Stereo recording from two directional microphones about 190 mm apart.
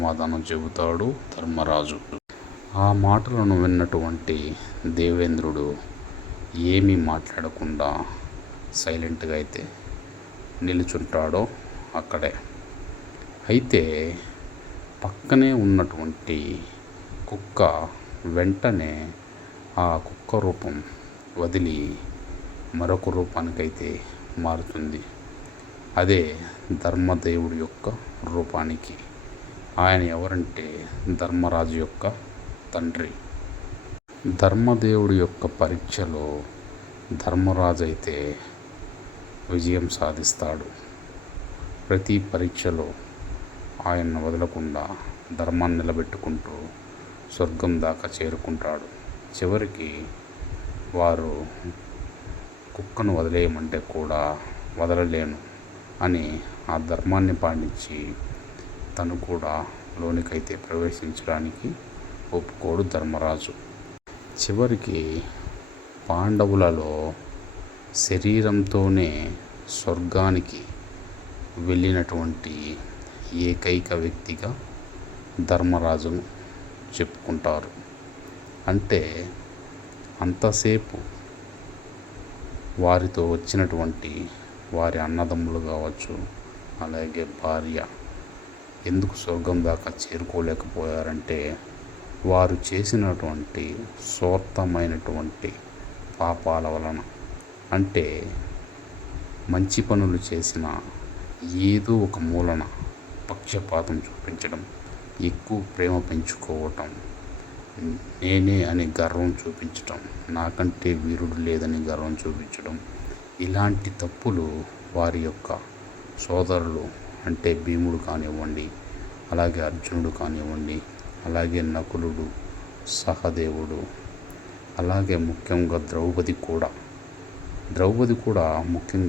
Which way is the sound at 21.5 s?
25° left (ahead or behind).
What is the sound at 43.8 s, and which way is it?
Speech, 25° left (ahead or behind).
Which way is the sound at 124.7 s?
20° left (ahead or behind).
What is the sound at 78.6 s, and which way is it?
Speech, 25° left (ahead or behind).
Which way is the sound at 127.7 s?
20° left (ahead or behind).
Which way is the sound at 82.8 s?
25° left (ahead or behind).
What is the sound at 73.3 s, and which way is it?
Speech, 25° left (ahead or behind).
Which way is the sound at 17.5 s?
30° left (ahead or behind).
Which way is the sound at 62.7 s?
25° left (ahead or behind).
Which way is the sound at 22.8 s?
25° left (ahead or behind).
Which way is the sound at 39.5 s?
25° left (ahead or behind).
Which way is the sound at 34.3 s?
30° left (ahead or behind).